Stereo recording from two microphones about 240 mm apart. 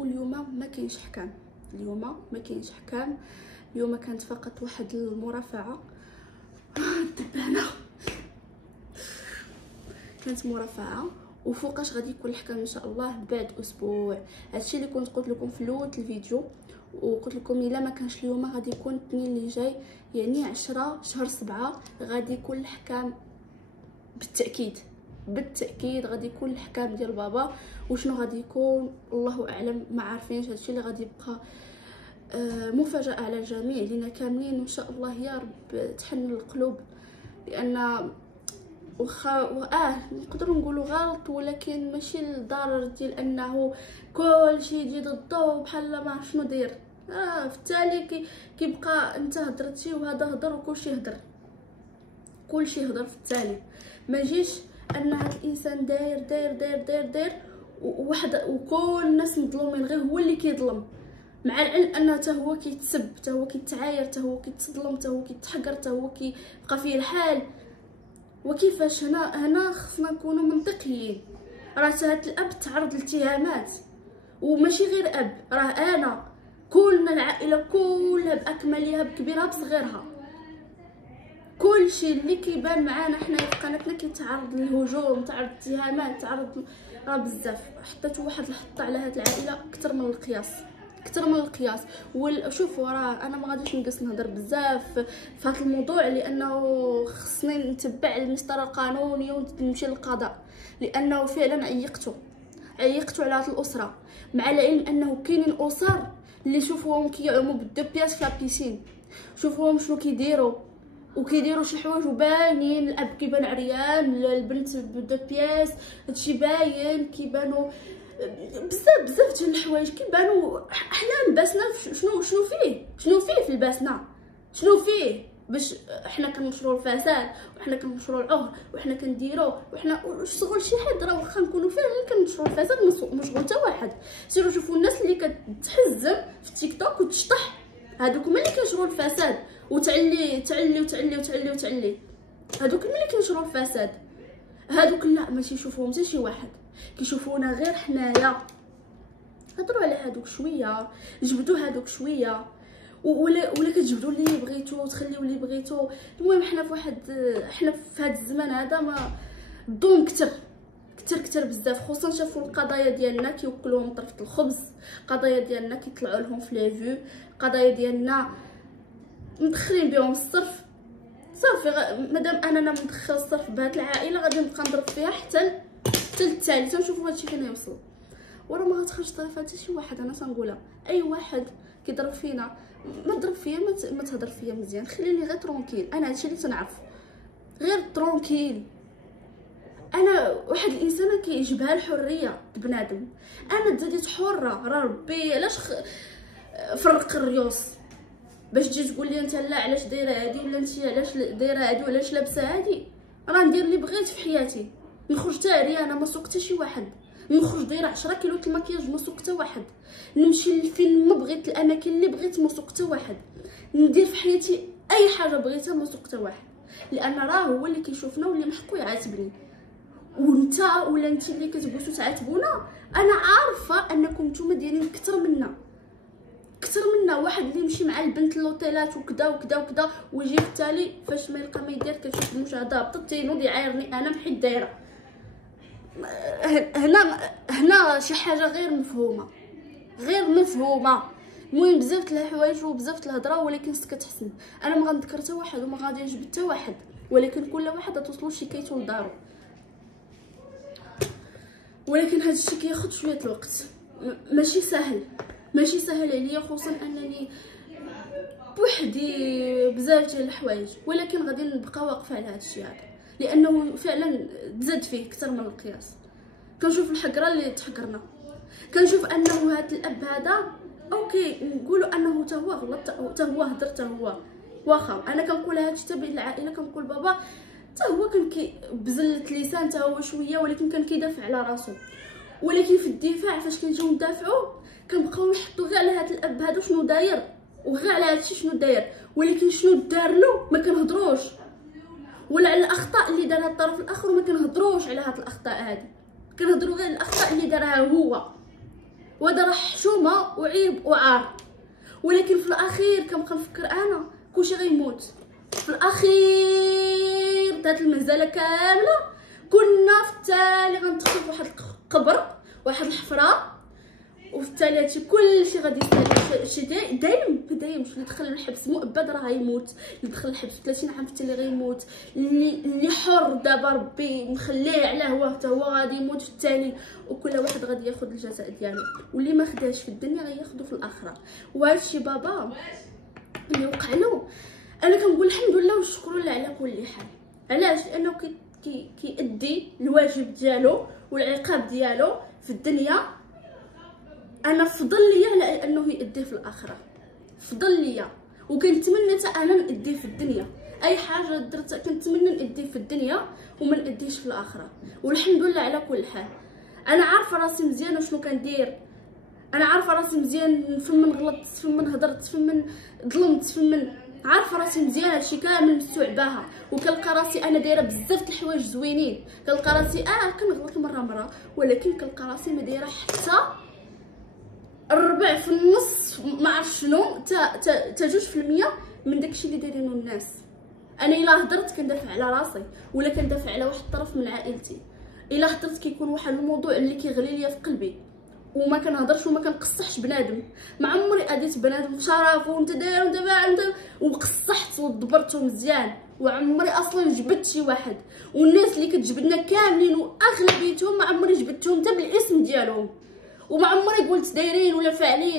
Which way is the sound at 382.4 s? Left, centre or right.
Centre.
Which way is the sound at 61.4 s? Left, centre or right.
Right.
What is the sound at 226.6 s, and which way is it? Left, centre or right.
A woman's voice, centre.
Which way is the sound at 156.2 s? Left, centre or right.
Centre.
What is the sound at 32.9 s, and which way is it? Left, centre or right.
A woman's voice, centre.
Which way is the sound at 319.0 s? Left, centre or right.
Centre.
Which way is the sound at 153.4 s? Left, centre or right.
Centre.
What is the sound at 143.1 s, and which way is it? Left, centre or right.
A woman's voice, centre.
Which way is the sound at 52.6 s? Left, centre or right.
Centre.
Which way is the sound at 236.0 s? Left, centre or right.
Centre.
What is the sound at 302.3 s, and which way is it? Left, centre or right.
A woman's voice, centre.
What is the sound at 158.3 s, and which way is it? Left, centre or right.
A woman's voice, right.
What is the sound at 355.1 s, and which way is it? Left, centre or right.
A woman's voice, centre.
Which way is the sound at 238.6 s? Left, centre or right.
Centre.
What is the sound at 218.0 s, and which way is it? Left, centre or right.
A woman's voice, centre.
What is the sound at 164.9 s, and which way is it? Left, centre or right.
A woman's voice, centre.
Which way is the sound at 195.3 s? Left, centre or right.
Centre.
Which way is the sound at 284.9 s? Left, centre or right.
Centre.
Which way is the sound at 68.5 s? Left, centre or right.
Centre.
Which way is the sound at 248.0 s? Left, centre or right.
Centre.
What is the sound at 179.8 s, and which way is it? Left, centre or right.
A woman's voice, centre.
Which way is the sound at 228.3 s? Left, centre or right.
Centre.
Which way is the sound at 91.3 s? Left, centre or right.
Centre.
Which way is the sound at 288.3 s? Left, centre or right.
Centre.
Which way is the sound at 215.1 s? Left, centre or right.
Right.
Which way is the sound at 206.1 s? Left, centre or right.
Centre.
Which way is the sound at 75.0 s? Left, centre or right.
Right.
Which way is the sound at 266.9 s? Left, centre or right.
Centre.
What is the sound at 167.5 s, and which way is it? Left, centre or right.
A woman's voice, centre.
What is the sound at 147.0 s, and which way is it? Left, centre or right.
A woman's voice, centre.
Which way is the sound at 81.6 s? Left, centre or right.
Centre.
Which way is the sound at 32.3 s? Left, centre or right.
Centre.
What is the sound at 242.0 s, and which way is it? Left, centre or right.
A woman's voice, centre.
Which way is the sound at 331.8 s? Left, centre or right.
Right.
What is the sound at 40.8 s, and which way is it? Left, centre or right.
A woman's voice, centre.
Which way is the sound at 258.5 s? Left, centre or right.
Centre.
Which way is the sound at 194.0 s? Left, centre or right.
Centre.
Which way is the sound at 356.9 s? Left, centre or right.
Centre.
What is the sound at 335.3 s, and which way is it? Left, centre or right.
A woman's voice, centre.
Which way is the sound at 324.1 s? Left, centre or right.
Centre.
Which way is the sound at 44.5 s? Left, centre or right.
Centre.